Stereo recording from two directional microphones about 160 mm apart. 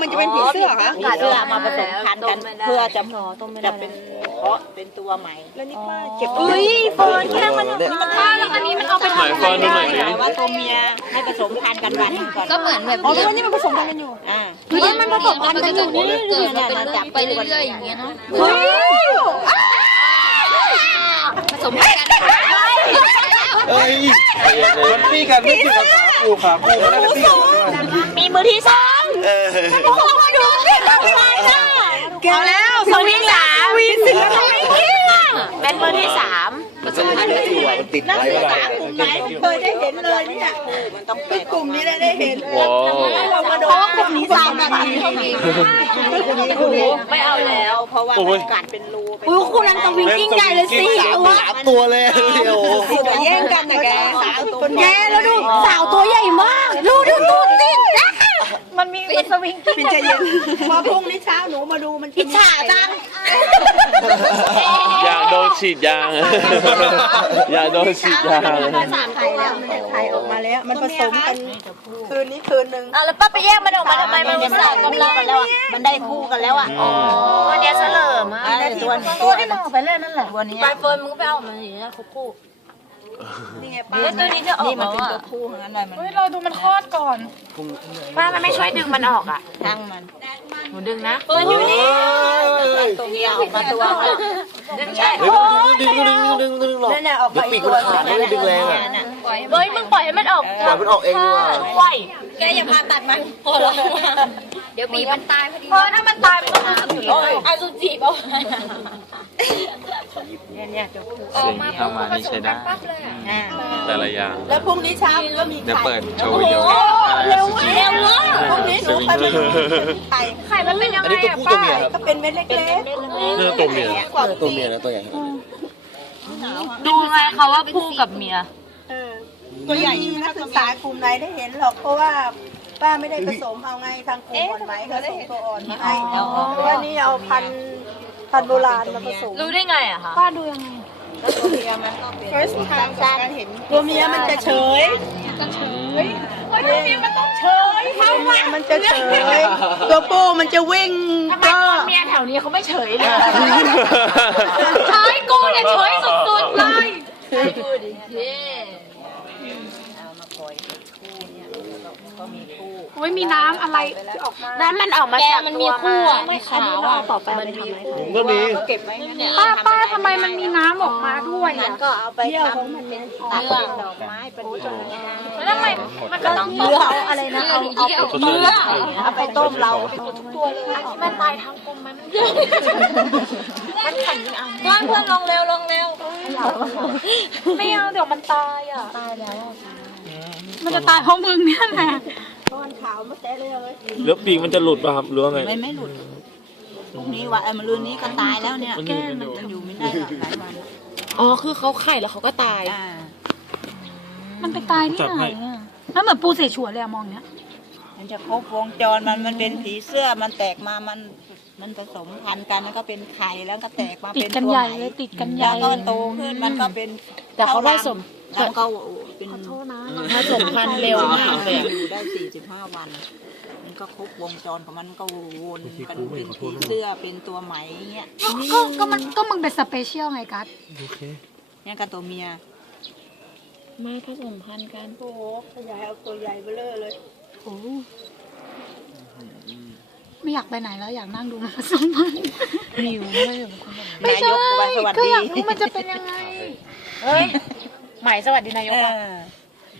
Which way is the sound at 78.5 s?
25° left (ahead or behind).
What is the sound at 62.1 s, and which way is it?
Speech, 45° right (ahead or behind).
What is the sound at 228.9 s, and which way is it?
Speech, 5° left (ahead or behind).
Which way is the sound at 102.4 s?
45° left (ahead or behind).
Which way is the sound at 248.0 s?
45° left (ahead or behind).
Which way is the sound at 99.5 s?
5° right (ahead or behind).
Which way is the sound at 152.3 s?
25° left (ahead or behind).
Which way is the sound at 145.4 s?
30° left (ahead or behind).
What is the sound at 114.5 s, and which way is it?
A woman's voice, 25° right (ahead or behind).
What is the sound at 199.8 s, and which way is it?
Speech, 30° left (ahead or behind).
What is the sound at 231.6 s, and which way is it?
Speech, 35° left (ahead or behind).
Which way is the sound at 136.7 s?
20° right (ahead or behind).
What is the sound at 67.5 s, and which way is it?
Speech, 15° left (ahead or behind).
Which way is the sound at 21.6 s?
35° left (ahead or behind).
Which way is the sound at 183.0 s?
25° left (ahead or behind).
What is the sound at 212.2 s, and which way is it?
Speech, 40° left (ahead or behind).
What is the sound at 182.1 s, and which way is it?
Speech, 30° left (ahead or behind).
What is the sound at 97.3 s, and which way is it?
Speech, 30° right (ahead or behind).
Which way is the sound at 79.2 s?
15° right (ahead or behind).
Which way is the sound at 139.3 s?
Centre (ahead or behind).